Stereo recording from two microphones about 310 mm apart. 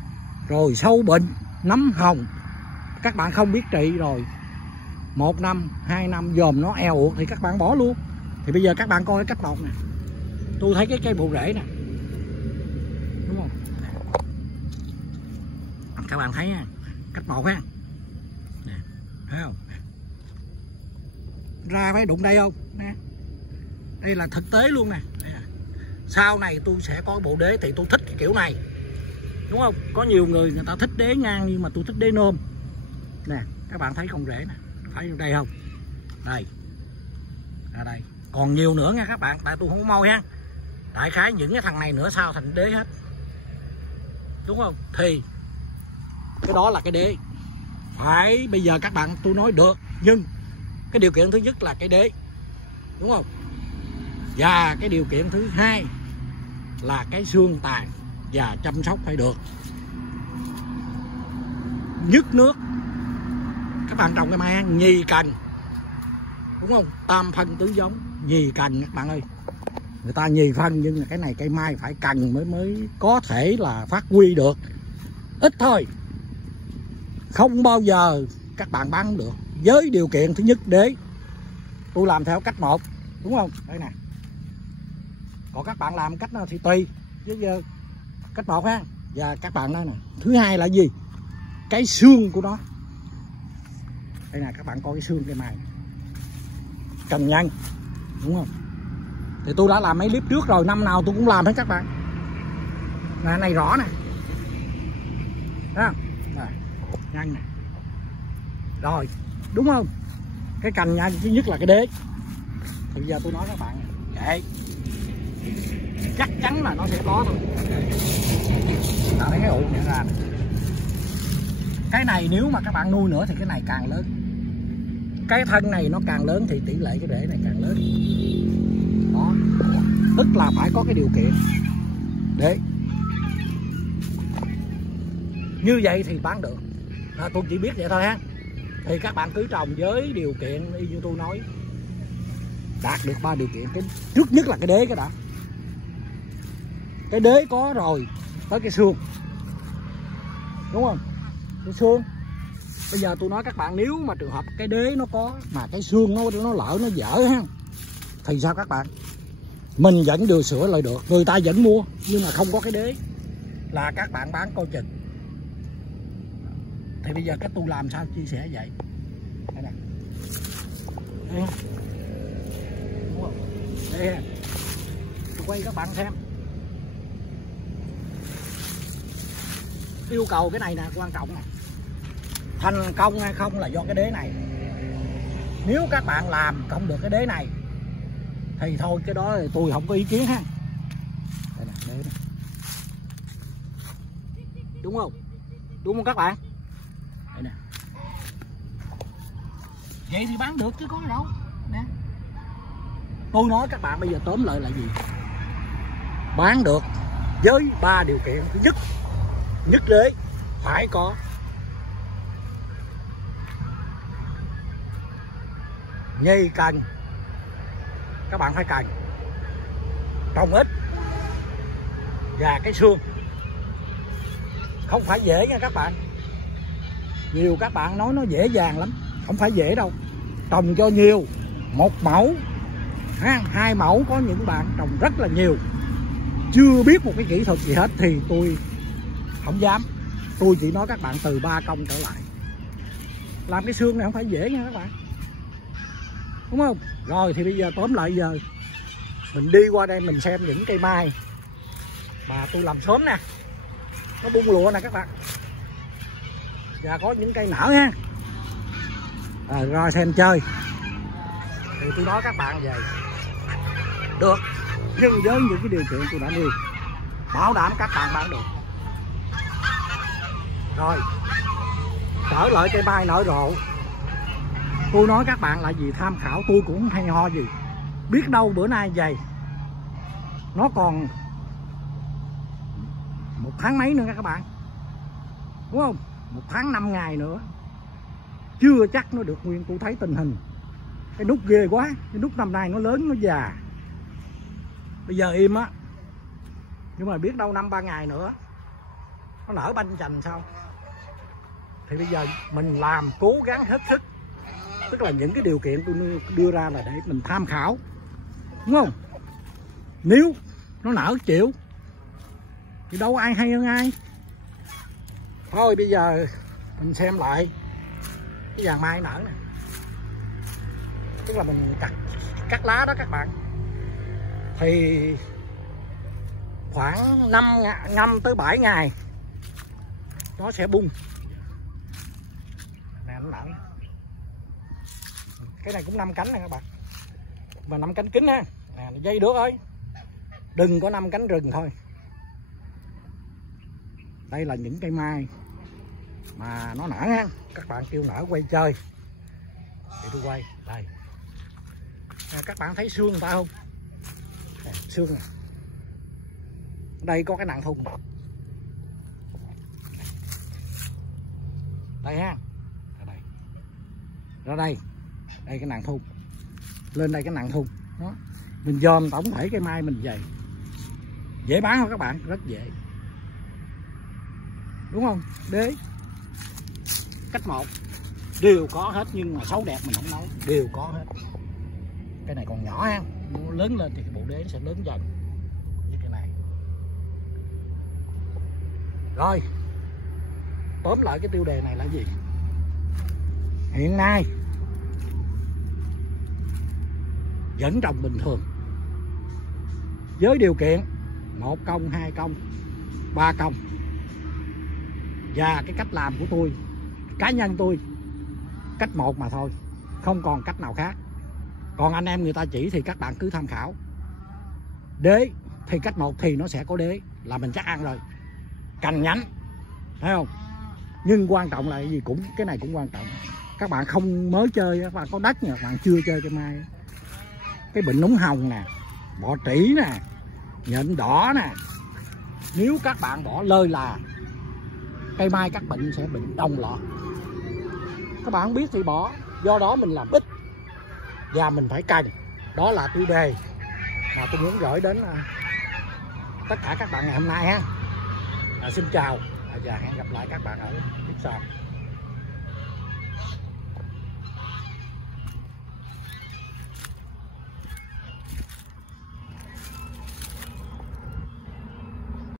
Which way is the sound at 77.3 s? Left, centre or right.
Centre.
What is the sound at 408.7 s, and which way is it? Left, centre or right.
A man's voice, centre.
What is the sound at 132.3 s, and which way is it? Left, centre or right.
Speech, centre.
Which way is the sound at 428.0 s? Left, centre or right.
Centre.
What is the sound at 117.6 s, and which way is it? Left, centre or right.
Speech, right.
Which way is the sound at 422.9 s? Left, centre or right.
Right.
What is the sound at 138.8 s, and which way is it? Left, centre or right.
Speech, centre.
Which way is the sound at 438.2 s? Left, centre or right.
Centre.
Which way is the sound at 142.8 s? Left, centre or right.
Centre.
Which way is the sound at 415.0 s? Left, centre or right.
Centre.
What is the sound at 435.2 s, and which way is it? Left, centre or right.
Speech, centre.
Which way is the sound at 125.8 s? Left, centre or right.
Centre.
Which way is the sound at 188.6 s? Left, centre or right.
Centre.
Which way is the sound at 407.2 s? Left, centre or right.
Centre.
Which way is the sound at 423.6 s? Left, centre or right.
Centre.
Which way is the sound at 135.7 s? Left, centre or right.
Centre.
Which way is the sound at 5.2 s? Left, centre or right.
Centre.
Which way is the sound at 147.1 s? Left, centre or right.
Centre.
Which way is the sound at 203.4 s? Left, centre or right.
Centre.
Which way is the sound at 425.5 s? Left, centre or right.
Right.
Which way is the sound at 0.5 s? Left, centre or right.
Centre.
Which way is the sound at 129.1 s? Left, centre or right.
Centre.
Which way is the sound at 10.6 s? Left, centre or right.
Centre.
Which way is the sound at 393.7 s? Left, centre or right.
Centre.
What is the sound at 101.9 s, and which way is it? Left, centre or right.
Vehicle, centre.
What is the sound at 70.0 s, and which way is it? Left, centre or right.
A man's voice, centre.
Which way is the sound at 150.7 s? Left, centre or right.
Centre.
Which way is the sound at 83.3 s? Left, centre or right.
Centre.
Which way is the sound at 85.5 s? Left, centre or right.
Centre.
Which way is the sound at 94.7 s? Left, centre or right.
Centre.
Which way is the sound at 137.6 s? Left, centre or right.
Centre.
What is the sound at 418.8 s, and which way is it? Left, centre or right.
Speech, centre.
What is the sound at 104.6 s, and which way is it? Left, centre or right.
Vehicle, left.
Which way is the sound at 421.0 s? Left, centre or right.
Centre.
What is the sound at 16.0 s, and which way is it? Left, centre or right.
Speech, centre.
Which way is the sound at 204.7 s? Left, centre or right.
Right.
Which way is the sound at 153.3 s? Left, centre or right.
Centre.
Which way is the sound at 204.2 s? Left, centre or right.
Centre.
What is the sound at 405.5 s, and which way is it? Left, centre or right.
A man's voice, centre.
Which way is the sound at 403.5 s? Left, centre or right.
Left.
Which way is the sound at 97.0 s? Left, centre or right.
Centre.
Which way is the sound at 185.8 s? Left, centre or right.
Centre.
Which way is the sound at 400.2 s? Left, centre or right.
Centre.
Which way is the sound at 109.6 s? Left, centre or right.
Centre.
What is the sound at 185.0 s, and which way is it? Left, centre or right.
Vehicle, right.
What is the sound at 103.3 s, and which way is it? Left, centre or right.
Speech, centre.